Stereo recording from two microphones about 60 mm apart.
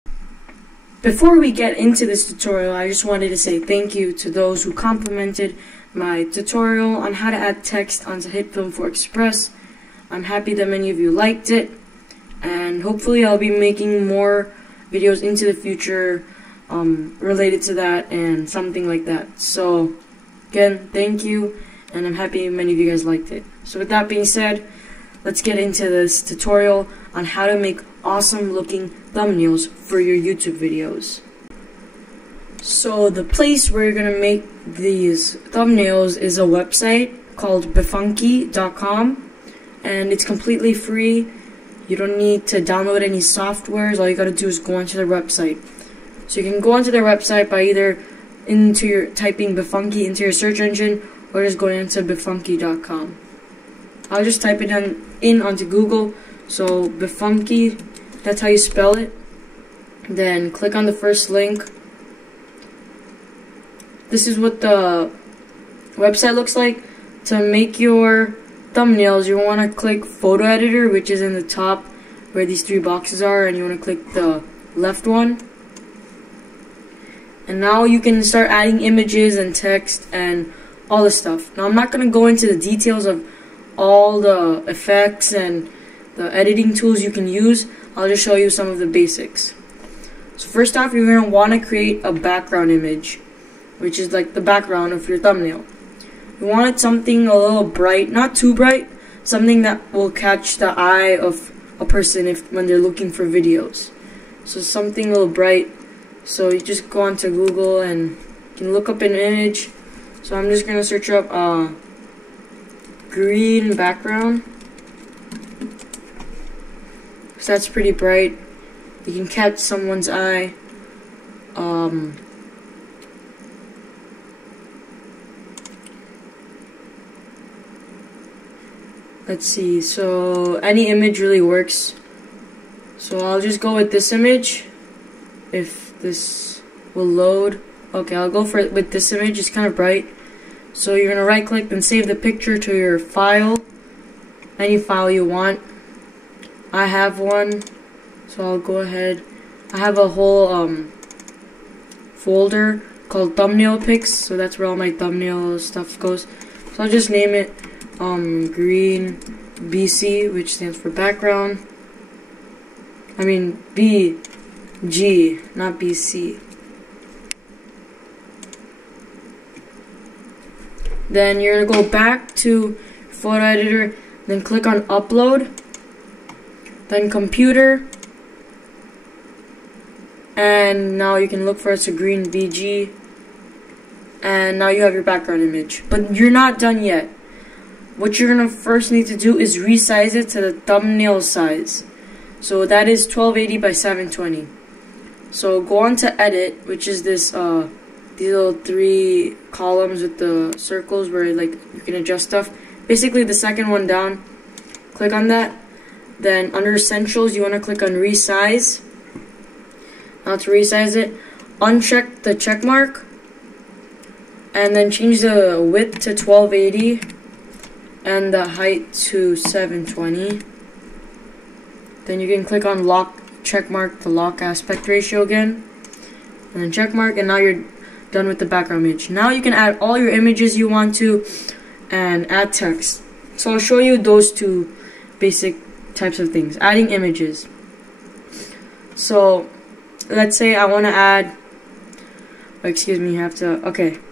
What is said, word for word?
Before we get into this tutorial, I just wanted to say thank you to those who complimented my tutorial on how to add text onto HitFilm four Express. I'm happy that many of you liked it, and hopefully I'll be making more videos into the future um, related to that and something like that. So again, thank you, and I'm happy many of you guys liked it. So with that being said, let's get into this tutorial on how to make awesome looking thumbnails for your YouTube videos. So the place where you're gonna make these thumbnails is a website called Befunky dot com, and it's completely free. You don't need to download any softwares. All you gotta do is go onto their website. So you can go onto their website by either into your typing Befunky into your search engine, or just going into Befunky dot com. I'll just type it in, in onto Google. So Befunky, that's how you spell it. Then click on the first link. This is what the website looks like. To make your thumbnails, you want to click Photo Editor, which is in the top where these three boxes are, and you want to click the left one. And now you can start adding images and text and all this stuff. Now I'm not going to go into the details of all the effects and the editing tools you can use. I'll just show you some of the basics. So first off, you're going to want to create a background image, which is like the background of your thumbnail. You want something a little bright, not too bright, something that will catch the eye of a person if when they're looking for videos. So something a little bright. So you just go onto Google and you can look up an image. So I'm just going to search up uh, green background. So that's pretty bright. You can catch someone's eye. Um, let's see. So any image really works. So I'll just go with this image. If this will load. Okay, I'll go for it with this image. It's kind of bright. So you're gonna right click and save the picture to your file. Any file you want. I have one, so I'll go ahead. I have a whole um, folder called thumbnail pics, so that's where all my thumbnail stuff goes. So I'll just name it um, green B C, which stands for background. I mean B G, not B C. Then you're gonna go back to photo editor, then click on upload. Then computer, and now you can look for it's a green B G, and now you have your background image. But you're not done yet. What you're gonna first need to do is resize it to the thumbnail size. So that is twelve eighty by seven twenty. So go on to edit, which is this uh, these little three columns with the circles where like you can adjust stuff. Basically the second one down. Click on that. Then under essentials, you want to click on resize. Now to resize it, uncheck the check mark, and then change the width to twelve eighty and the height to seven twenty. Then you can click on lock, check mark the lock aspect ratio again, and then check mark, and now you're done with the background image. Now you can add all your images you want to and add text. So I'll show you those two basic types of things. Adding images. So let's say I want to add, excuse me, you have to, okay.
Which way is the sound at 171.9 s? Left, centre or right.
Left.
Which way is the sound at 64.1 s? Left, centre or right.
Left.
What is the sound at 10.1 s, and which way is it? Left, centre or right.
Speech, left.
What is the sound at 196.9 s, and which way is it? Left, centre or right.
A woman's voice, left.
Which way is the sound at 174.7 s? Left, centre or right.
Left.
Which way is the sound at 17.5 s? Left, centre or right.
Left.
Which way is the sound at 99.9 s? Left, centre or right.
Left.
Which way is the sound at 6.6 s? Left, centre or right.
Centre.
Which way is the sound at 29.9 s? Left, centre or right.
Centre.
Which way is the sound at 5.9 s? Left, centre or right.
Centre.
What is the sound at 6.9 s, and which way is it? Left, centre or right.
Speech, left.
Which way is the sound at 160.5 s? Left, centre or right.
Left.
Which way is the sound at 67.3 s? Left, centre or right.
Left.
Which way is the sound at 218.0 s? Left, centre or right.
Left.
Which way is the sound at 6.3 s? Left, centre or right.
Left.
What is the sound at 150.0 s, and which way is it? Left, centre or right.
Speech, left.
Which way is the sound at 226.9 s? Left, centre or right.
Left.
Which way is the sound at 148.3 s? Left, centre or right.
Left.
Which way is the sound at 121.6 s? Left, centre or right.
Left.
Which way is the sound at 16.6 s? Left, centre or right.
Centre.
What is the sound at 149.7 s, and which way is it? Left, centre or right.
Speech, centre.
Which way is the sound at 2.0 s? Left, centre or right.
Left.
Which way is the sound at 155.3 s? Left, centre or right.
Left.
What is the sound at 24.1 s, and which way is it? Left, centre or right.
Speech, left.